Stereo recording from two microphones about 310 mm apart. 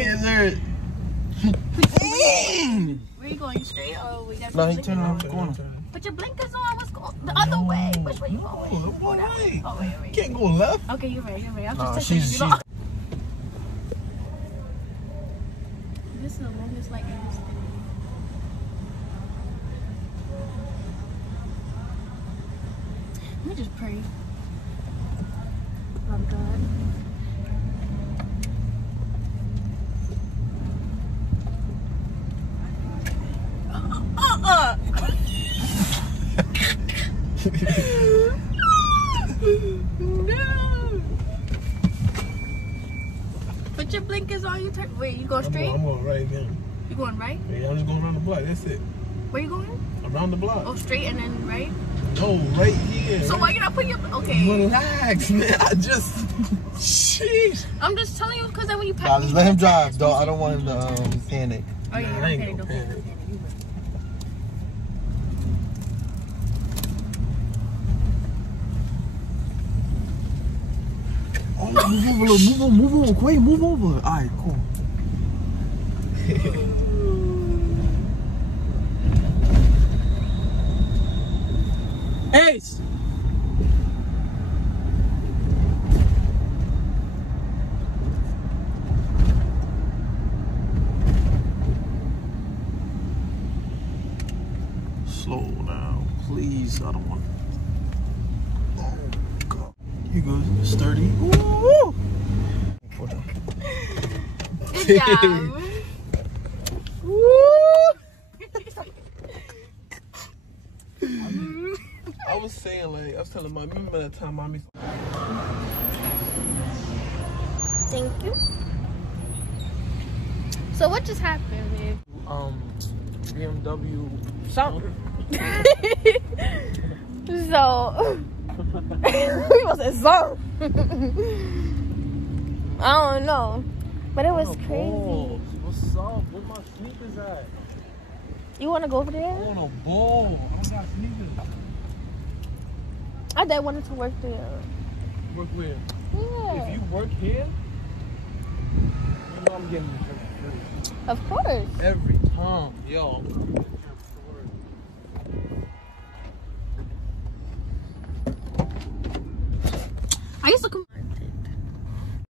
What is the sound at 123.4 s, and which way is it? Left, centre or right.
Speech, centre.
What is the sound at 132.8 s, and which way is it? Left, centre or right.
A woman's voice, centre.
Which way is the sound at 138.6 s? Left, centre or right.
Centre.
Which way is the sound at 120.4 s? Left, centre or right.
Centre.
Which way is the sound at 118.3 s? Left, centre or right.
Centre.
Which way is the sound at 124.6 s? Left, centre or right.
Centre.